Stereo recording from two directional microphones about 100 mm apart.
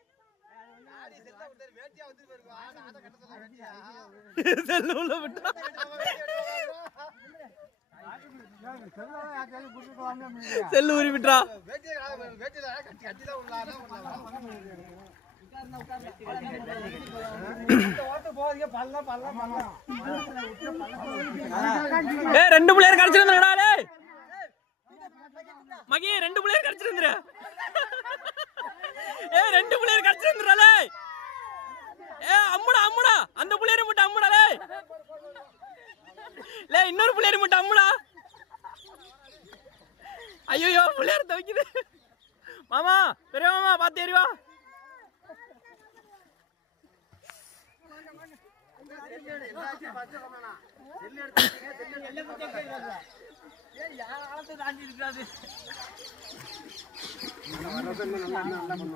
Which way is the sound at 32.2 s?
90° left.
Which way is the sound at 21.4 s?
5° left (ahead or behind).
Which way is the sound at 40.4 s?
60° left (ahead or behind).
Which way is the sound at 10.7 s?
10° left (ahead or behind).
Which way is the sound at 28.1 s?
90° left.